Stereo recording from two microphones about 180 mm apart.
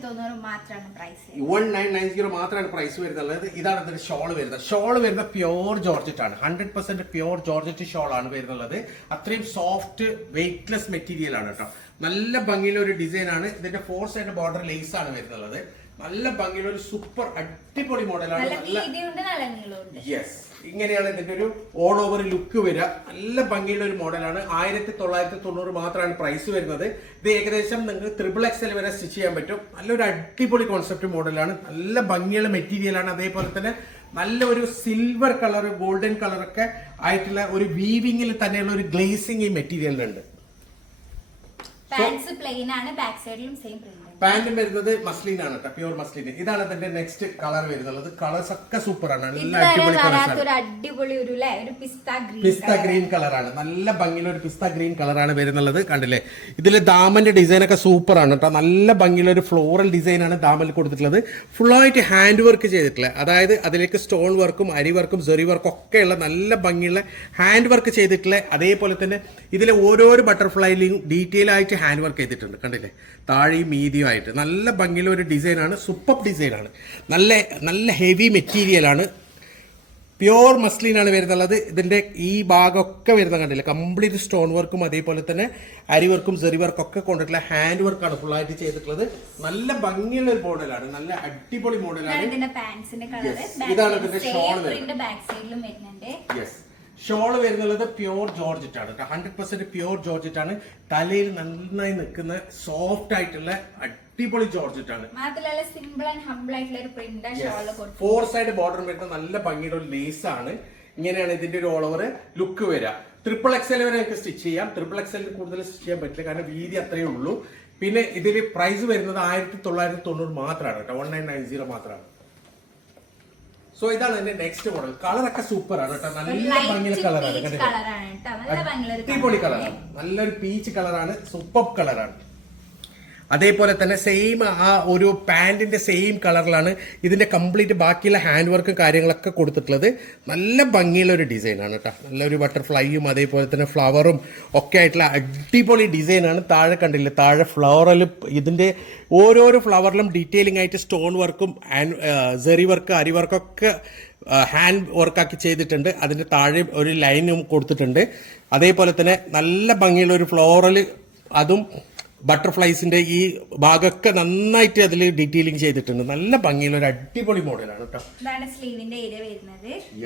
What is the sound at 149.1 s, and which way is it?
A man's voice, 45° right (ahead or behind).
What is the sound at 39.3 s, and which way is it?
Speech, 25° right (ahead or behind).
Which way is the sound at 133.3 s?
85° right.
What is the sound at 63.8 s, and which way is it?
Speech, 60° right (ahead or behind).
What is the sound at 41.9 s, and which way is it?
A woman's voice, 5° left (ahead or behind).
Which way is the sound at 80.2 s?
50° right (ahead or behind).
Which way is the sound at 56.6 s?
75° right (ahead or behind).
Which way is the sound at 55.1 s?
90° right.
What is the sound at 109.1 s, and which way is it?
Speech, 15° right (ahead or behind).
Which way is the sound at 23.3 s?
10° right (ahead or behind).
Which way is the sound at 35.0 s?
10° right (ahead or behind).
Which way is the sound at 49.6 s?
15° right (ahead or behind).